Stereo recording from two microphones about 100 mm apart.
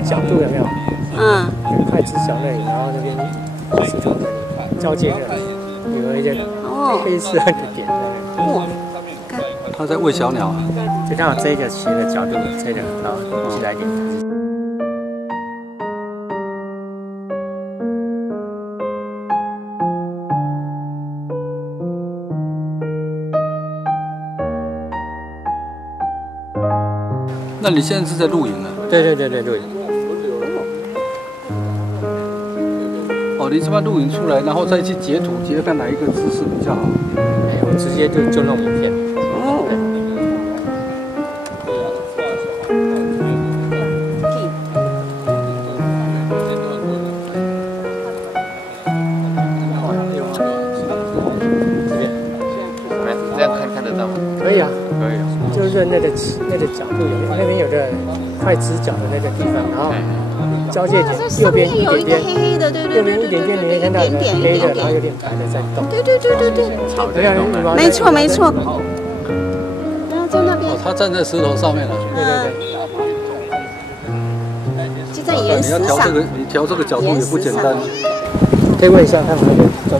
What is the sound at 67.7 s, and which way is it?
Speech, 5° left (ahead or behind).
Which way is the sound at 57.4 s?
30° right (ahead or behind).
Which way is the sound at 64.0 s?
40° left (ahead or behind).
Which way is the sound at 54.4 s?
40° right (ahead or behind).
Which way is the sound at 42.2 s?
Centre (ahead or behind).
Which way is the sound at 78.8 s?
35° right (ahead or behind).